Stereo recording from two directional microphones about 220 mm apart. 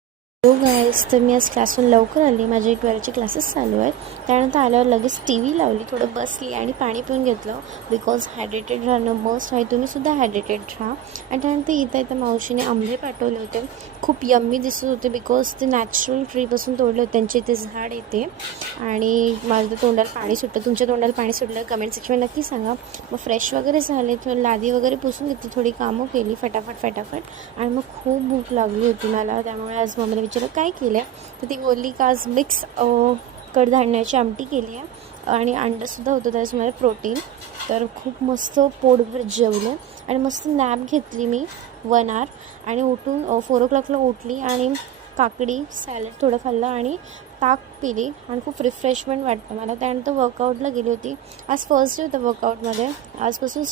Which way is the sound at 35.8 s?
40° right (ahead or behind).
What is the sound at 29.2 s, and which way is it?
Speech, 35° right (ahead or behind).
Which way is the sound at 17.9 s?
40° right (ahead or behind).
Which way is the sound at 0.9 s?
40° right (ahead or behind).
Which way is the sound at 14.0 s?
40° right (ahead or behind).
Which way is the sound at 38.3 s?
35° right (ahead or behind).